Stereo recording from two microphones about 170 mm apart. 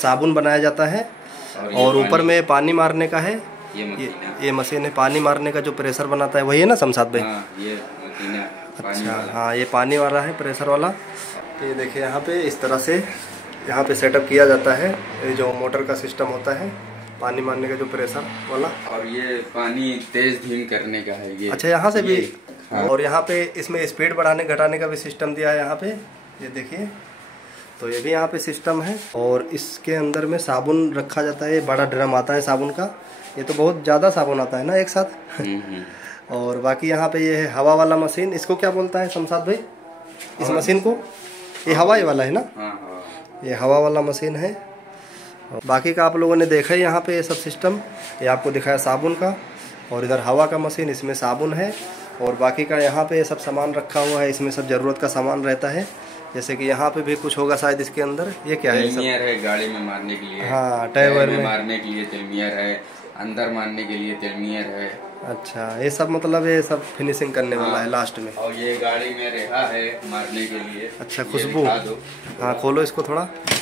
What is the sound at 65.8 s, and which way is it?
Speech, centre (ahead or behind).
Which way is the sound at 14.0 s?
5° left (ahead or behind).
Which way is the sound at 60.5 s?
5° right (ahead or behind).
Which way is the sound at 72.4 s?
5° left (ahead or behind).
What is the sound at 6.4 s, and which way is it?
A man's voice, 25° left (ahead or behind).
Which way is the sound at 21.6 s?
Centre (ahead or behind).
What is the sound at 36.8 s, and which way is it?
Speech, 5° left (ahead or behind).